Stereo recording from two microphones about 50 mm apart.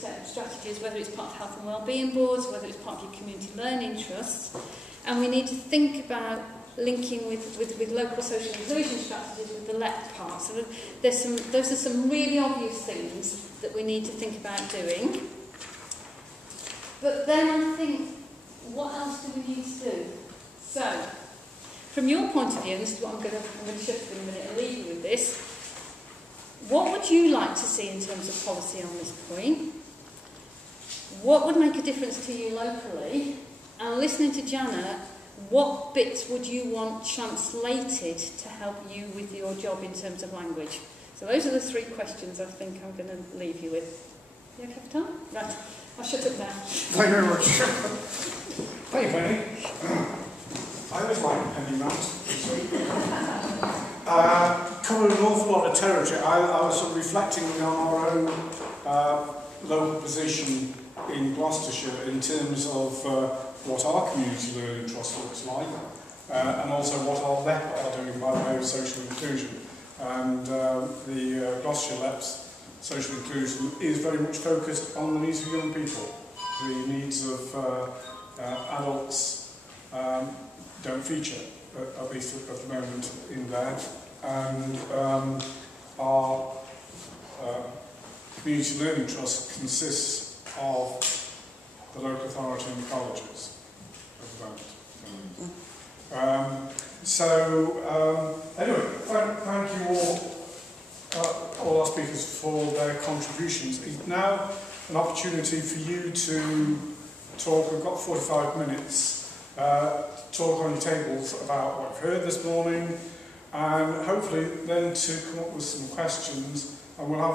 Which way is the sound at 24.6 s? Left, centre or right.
Centre.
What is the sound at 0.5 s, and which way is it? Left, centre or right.
Speech, centre.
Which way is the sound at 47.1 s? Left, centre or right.
Centre.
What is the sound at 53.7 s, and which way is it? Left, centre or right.
A man's voice, centre.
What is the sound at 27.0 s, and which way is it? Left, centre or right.
A woman's voice, centre.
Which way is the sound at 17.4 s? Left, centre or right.
Centre.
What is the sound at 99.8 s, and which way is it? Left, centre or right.
A man's voice, centre.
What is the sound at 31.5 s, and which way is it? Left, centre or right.
A woman's voice, centre.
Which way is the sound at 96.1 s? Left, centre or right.
Centre.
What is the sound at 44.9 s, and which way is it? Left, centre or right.
A woman's voice, right.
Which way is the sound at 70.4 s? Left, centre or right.
Centre.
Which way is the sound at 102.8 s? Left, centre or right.
Centre.